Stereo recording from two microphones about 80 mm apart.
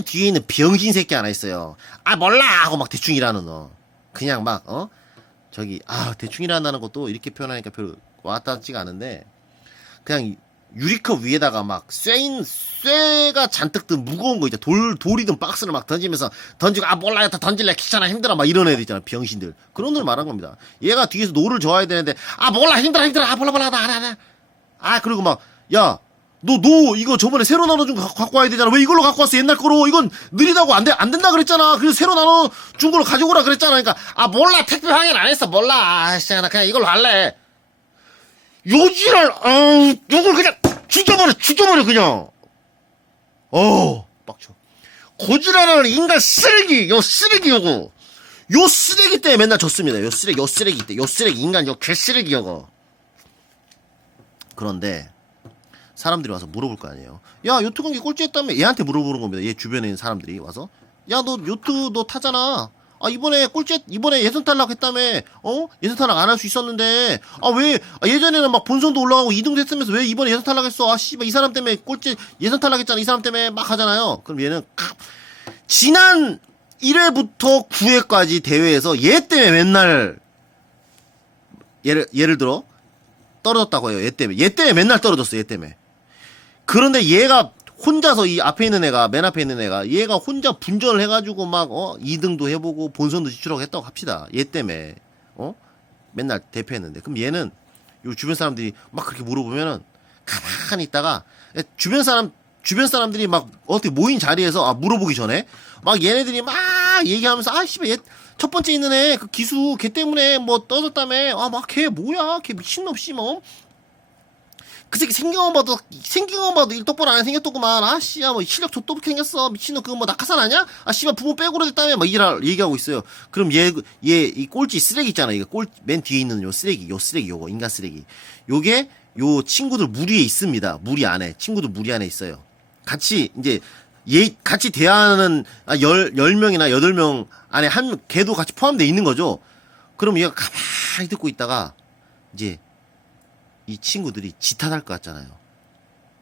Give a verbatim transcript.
뒤에는 병신 새끼 하나 있어요. 아 몰라 하고 막 대충 일하는 너. 그냥 막 어 저기 아 대충 일한다는 것도 이렇게 표현하니까 별로 와닿지가 않은데 그냥 유리컵 위에다가 막 쇠인 쇠가 잔뜩 든 무거운 거 있잖아. 돌 돌이든 박스를 막 던지면서 던지고 아 몰라 다 던질래 귀찮아 힘들어 막 이런 애들 있잖아. 병신들 그런 들 말한 겁니다. 얘가 뒤에서 노를 저어야 되는데 아 몰라 힘들어 힘들어 아 몰라 몰라 나 안 해 아 그리고 막 야 너, 너, 이거 저번에 새로 나눠준 거 갖고 와야 되잖아. 왜 이걸로 갖고 왔어? 옛날 거로. 이건 느리다고 안 돼, 안 된다 그랬잖아. 그래서 새로 나눠준 걸로 가져오라 그랬잖아. 그러니까, 아, 몰라. 택배 확인 안 했어. 몰라. 아, 씨, 나 그냥 이걸로 할래. 요지랄, 아우, 요걸 그냥 죽여버려, 죽여버려, 그냥. 어 빡쳐. 고지랄하는 인간 쓰레기, 요 쓰레기 요거. 요 쓰레기 때문에 맨날 졌습니다. 요 쓰레기, 요 쓰레기 때. 요 쓰레기, 인간 요 개쓰레기 요거. 그런데, 사람들이 와서 물어볼 거 아니에요. 야 요트 경기 꼴찌했다며 얘한테 물어보는 겁니다. 얘 주변에 있는 사람들이 와서 야 너 요트 너 타잖아. 아 이번에 꼴찌 이번에 예선 탈락했다며. 어 예선 탈락 안 할 수 있었는데 아 왜 아, 예전에는 막 본선도 올라가고 이 등도 했으면서 왜 이번에 예선 탈락했어. 아 씨발 이 사람 때문에 꼴찌 예선 탈락했잖아. 이 사람 때문에 막 하잖아요. 그럼 얘는 지난 일 회부터 구 회까지 대회에서 얘 때문에 맨날 예를 예를 들어 떨어졌다고 해요. 얘 때문에 얘 때문에 맨날 떨어졌어. 얘 때문에. 그런데 얘가 혼자서 이 앞에 있는 애가 맨 앞에 있는 애가 얘가 혼자 분전을 해가지고 막 어 이 등도 해보고 본선도 진출하고 했다고 합시다. 얘 때문에 어 맨날 대표했는데 그럼 얘는 요 주변 사람들이 막 그렇게 물어보면은 가만히 있다가 주변 사람 주변 사람들이 막 어떻게 모인 자리에서 아 물어보기 전에 막 얘네들이 막 얘기하면서 아 씨발 얘 첫 번째 있는 애 그 기수 걔 때문에 뭐 떠졌다며 아 막 걔 뭐야 걔 미친놈 씨 뭐. 그 새끼 생긴 거 봐도, 생긴 거 봐도 일 똑바로 안 생겼더구만. 아, 씨야, 뭐, 실력 좆도둑 생겼어. 미친놈, 그거 뭐, 낙하산 아냐? 아, 씨발, 부모 빼고로 됐다며. 막, 이라, 얘기하고 있어요. 그럼 얘, 얘, 이 꼴찌 쓰레기 있잖아. 이거 꼴, 맨 뒤에 있는 요 쓰레기, 요 쓰레기, 요거, 인간 쓰레기. 요게, 요 친구들 무리에 있습니다. 무리 안에. 친구들 무리 안에 있어요. 같이, 이제, 얘, 같이 대화하는, 아, 열, 열 명이나 여덟 명 안에 한, 걔도 같이 포함되어 있는 거죠. 그럼 얘가 가만히 듣고 있다가, 이제, 이 친구들이 지탄할 것 같잖아요.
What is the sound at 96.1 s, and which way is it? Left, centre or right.
Speech, left.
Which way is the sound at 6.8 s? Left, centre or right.
Left.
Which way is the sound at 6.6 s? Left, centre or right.
Left.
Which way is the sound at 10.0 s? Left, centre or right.
Left.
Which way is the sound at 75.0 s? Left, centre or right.
Left.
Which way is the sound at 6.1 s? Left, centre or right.
Left.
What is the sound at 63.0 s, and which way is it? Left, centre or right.
Speech, left.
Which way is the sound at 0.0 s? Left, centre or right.
Left.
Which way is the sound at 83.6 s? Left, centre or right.
Left.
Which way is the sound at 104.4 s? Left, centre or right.
Left.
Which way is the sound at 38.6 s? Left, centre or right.
Left.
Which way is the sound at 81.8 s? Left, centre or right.
Left.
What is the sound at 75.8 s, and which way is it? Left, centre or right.
Speech, left.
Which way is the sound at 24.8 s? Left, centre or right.
Left.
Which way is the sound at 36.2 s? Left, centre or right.
Left.